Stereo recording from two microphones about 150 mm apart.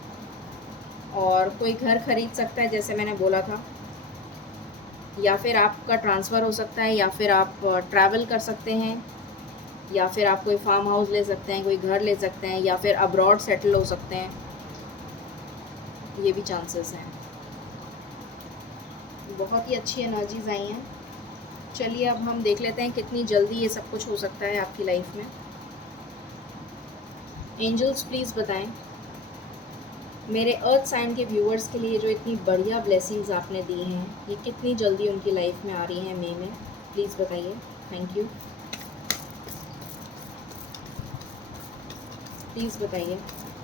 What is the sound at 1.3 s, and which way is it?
A woman's voice, 70° left (ahead or behind).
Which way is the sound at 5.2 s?
65° left (ahead or behind).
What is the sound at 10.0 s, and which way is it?
Speech, 60° left (ahead or behind).